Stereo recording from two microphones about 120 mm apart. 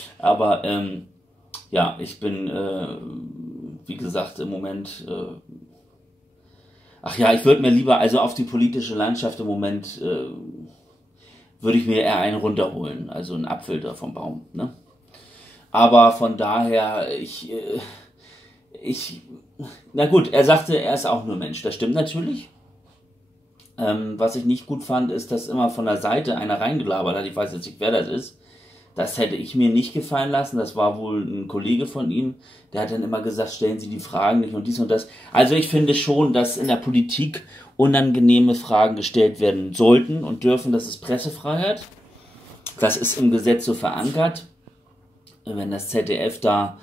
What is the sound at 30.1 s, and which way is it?
Speech, 15° left (ahead or behind).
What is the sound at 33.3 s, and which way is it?
Speech, 30° left (ahead or behind).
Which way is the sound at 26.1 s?
15° left (ahead or behind).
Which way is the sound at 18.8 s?
20° left (ahead or behind).